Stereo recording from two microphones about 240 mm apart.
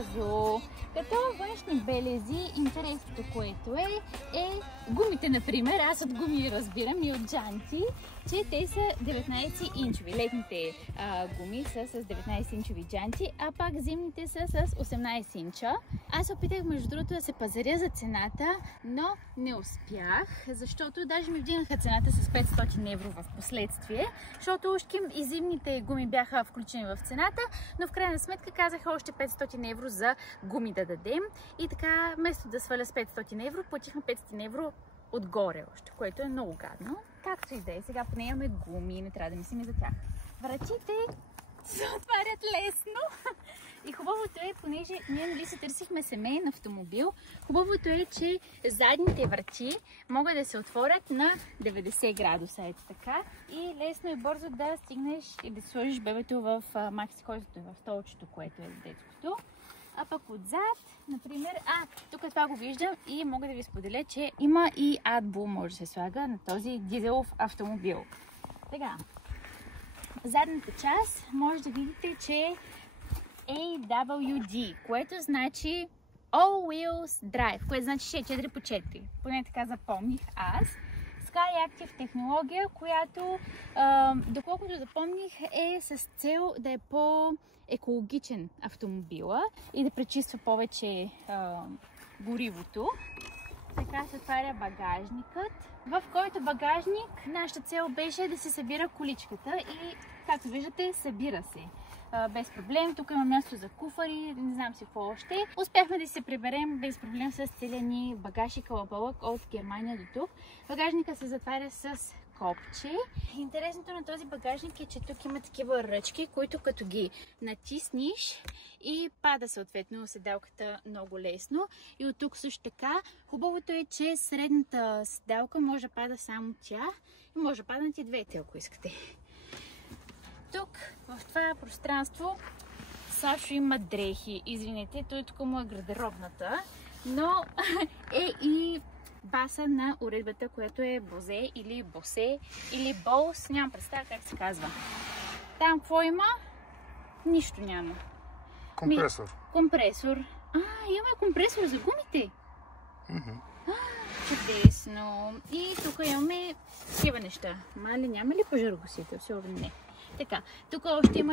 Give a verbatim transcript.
Като външни белези, интересното, което е, е гумите, например. Аз от гуми разбирам и от джанти, че те са деветнайсет инчови. Летните а, гуми са с деветнайсет инчови джанти, а пак зимните са с осемнайсет инча. Аз опитах, между другото, да се пазаря за цената, но не успях, защото даже ми вдигнаха цената с петстотин евро в последствие, защото ушким и зимните гуми бяха включени в цената, но в крайна сметка казаха още петстотин евро за гуми да дадем. И така, вместо да сваля с петстотин евро, платихме петстотин евро отгоре още, което е много гадно. Както и да е, сега поне имаме гуми и не трябва да мислим и за тях. Вратите се отварят лесно. И хубавото е, понеже ние нали си търсихме семейен автомобил, хубавото е, че задните врати могат да се отворят на деветдесет градуса, ето така. И лесно и бързо да стигнеш и да сложиш бебето в макси, който е в столчето, което е в детското. А пък отзад, например, а, тук това го виждам и мога да ви споделя, че има и AdBlue може да се слага на този дизелов автомобил. Сега, задната част може да видите, че е ей дабъл ю ди, което значи All Wheels Drive, което значи ще е четири по четири. Поне така запомних аз. SkyActiv технология, която, а, доколкото запомних, е с цел да е по-екологичен автомобила и да пречиства повече а, горивото. Така се отваря багажникът, в който багажник нашата цел беше да се събира количката и, както виждате, събира се. Без проблем. Тук има място за куфари, не знам си какво още. Успяхме да се приберем без проблем с целия ни багаж и калабалък от Германия до тук. Багажника се затваря с копче. Интересното на този багажник е, че тук има такива ръчки, които като ги натиснеш и пада съответно седалката много лесно. И от тук също така. Хубавото е, че средната седалка може да пада само тя и може да паднат и двете, ако искате. Тук, в това пространство, Сашо има дрехи. Извинете, той тук му е гардеробната, но е и баса на уредбата, която е бозе или босе или болс. Нямам представа как се казва. Там какво има? Нищо няма. Компресор. Ми, компресор. А, имаме компресор за гумите. Mm-hmm. А, чудесно. И тук имаме такива неща. Мали, няма ли пожарогасител? Сигурно не. Така, тук още има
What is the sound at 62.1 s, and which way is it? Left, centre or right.
A woman's voice, centre.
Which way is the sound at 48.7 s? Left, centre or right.
Right.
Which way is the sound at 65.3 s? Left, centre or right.
Centre.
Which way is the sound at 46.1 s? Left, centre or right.
Right.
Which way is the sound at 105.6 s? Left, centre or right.
Centre.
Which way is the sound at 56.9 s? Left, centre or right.
Centre.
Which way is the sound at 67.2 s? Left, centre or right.
Centre.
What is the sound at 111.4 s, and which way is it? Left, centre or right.
Speech, centre.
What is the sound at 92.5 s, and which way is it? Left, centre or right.
Speech, centre.